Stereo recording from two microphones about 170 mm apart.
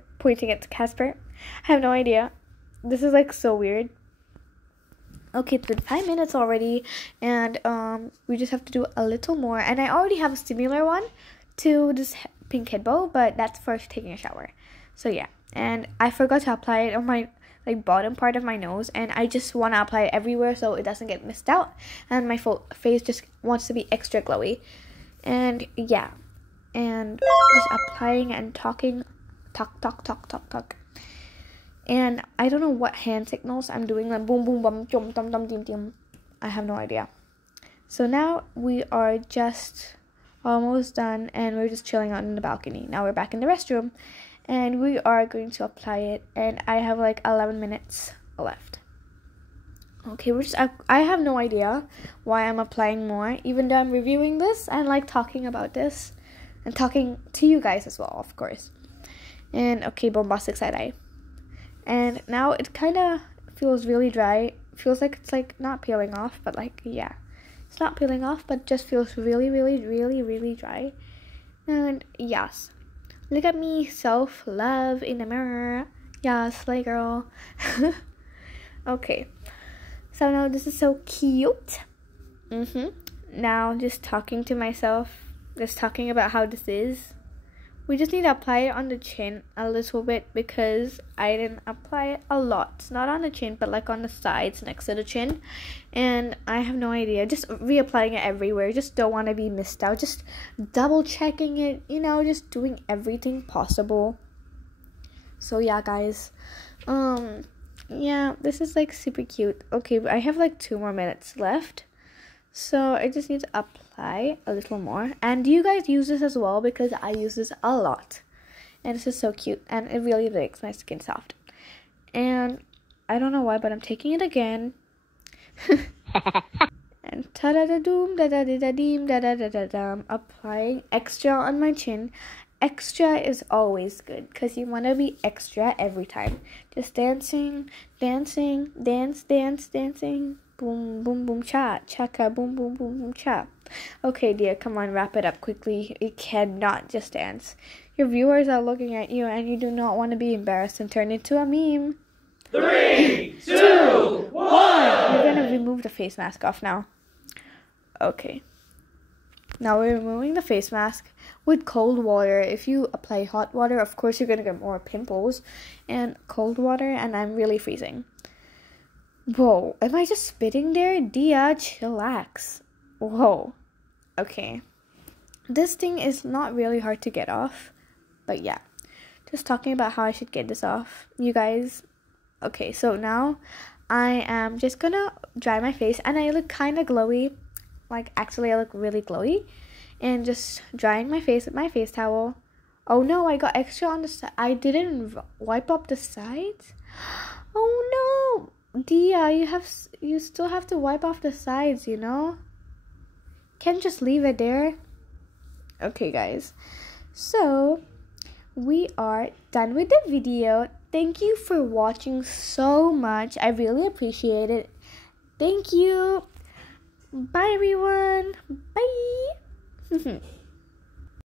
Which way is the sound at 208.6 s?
10° left (ahead or behind).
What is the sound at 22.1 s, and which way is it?
Speech, centre (ahead or behind).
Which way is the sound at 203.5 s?
10° left (ahead or behind).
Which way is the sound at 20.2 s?
10° right (ahead or behind).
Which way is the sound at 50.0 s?
10° left (ahead or behind).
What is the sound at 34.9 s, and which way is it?
Speech, 10° left (ahead or behind).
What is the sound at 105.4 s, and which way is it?
A woman's voice, 20° left (ahead or behind).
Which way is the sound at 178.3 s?
15° left (ahead or behind).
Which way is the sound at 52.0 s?
5° left (ahead or behind).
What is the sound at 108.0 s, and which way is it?
Speech, centre (ahead or behind).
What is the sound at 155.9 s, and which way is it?
Speech, centre (ahead or behind).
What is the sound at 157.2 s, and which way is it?
Whispering, centre (ahead or behind).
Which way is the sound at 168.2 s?
15° left (ahead or behind).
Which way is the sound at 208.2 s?
15° left (ahead or behind).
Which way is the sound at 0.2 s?
10° left (ahead or behind).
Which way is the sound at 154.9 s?
Centre (ahead or behind).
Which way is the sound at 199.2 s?
10° left (ahead or behind).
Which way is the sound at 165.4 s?
Centre (ahead or behind).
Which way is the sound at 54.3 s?
20° left (ahead or behind).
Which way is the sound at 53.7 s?
35° left (ahead or behind).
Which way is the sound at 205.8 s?
15° left (ahead or behind).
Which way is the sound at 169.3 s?
15° left (ahead or behind).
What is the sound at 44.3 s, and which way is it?
Speech, 10° left (ahead or behind).